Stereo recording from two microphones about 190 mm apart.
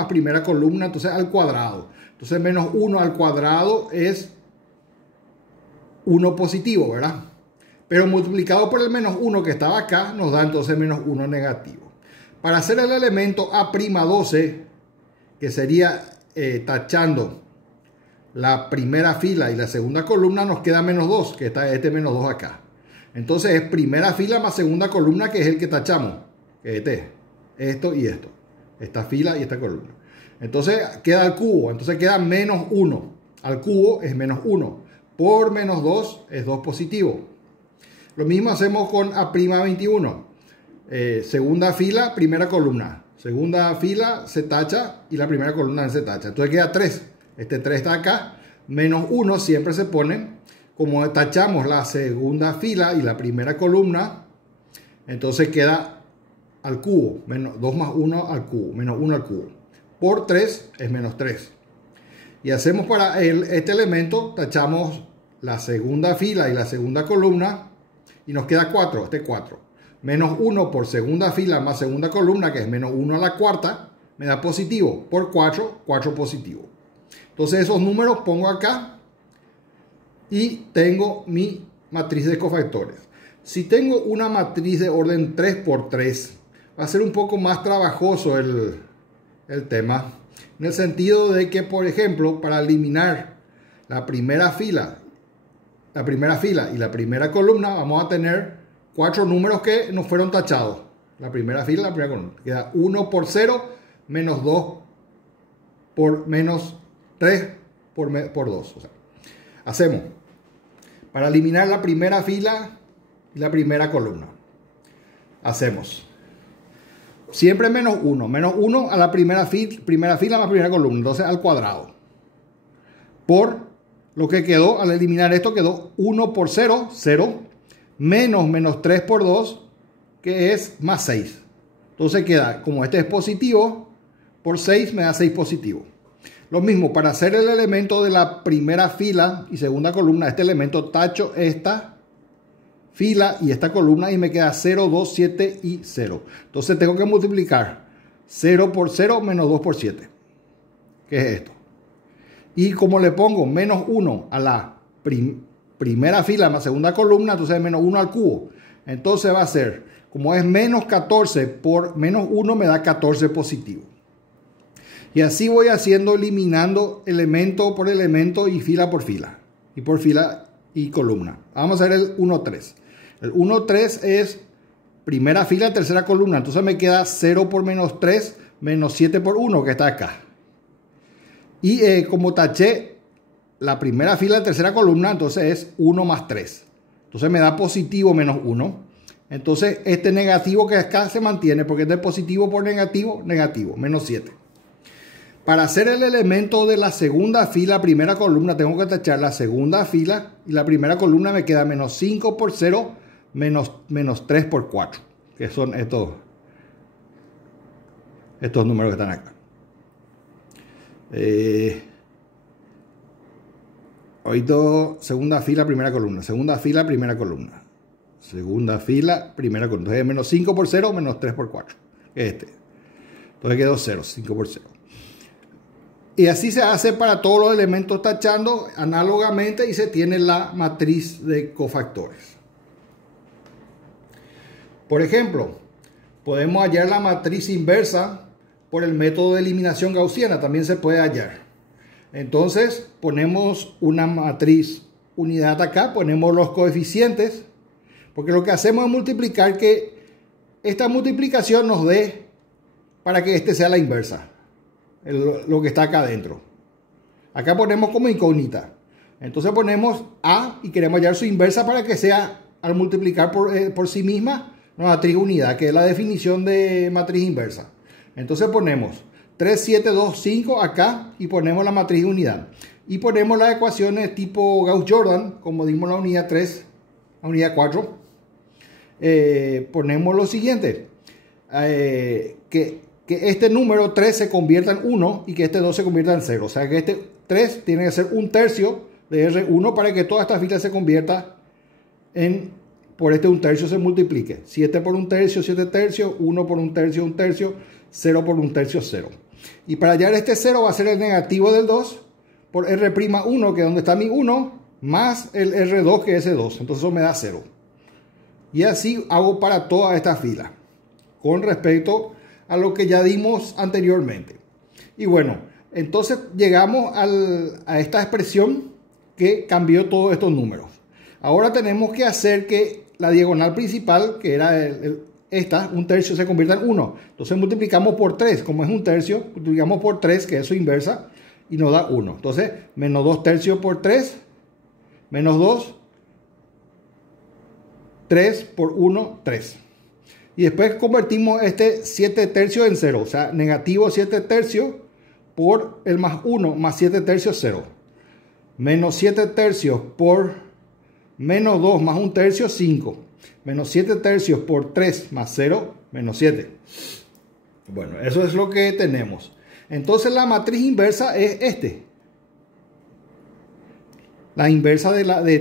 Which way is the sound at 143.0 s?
50° left (ahead or behind).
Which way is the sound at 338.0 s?
55° left (ahead or behind).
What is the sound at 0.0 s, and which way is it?
Speech, 55° left (ahead or behind).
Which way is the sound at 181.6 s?
50° left (ahead or behind).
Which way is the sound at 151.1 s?
50° left (ahead or behind).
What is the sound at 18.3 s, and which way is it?
Speech, 55° left (ahead or behind).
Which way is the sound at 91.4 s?
55° left (ahead or behind).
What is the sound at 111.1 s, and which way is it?
Speech, 55° left (ahead or behind).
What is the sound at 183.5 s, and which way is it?
Speech, 50° left (ahead or behind).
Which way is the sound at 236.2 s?
55° left (ahead or behind).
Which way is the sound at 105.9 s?
55° left (ahead or behind).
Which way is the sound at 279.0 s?
55° left (ahead or behind).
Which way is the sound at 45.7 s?
55° left (ahead or behind).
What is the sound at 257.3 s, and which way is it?
Speech, 55° left (ahead or behind).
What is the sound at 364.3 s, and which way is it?
Speech, 55° left (ahead or behind).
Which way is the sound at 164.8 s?
50° left (ahead or behind).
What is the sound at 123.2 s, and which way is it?
Speech, 50° left (ahead or behind).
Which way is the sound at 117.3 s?
50° left (ahead or behind).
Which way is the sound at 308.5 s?
50° left (ahead or behind).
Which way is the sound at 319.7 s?
50° left (ahead or behind).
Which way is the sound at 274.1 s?
50° left (ahead or behind).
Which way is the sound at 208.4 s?
45° left (ahead or behind).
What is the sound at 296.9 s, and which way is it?
Speech, 50° left (ahead or behind).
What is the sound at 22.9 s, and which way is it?
Speech, 55° left (ahead or behind).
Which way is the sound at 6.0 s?
55° left (ahead or behind).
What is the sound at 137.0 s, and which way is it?
Speech, 50° left (ahead or behind).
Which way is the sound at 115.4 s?
55° left (ahead or behind).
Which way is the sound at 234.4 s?
60° left (ahead or behind).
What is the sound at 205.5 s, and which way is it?
Speech, 50° left (ahead or behind).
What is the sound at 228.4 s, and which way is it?
Speech, 50° left (ahead or behind).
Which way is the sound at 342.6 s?
50° left (ahead or behind).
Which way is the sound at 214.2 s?
45° left (ahead or behind).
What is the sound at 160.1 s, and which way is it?
Speech, 45° left (ahead or behind).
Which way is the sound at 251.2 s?
50° left (ahead or behind).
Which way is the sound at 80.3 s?
55° left (ahead or behind).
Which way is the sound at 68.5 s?
55° left (ahead or behind).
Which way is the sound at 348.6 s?
55° left (ahead or behind).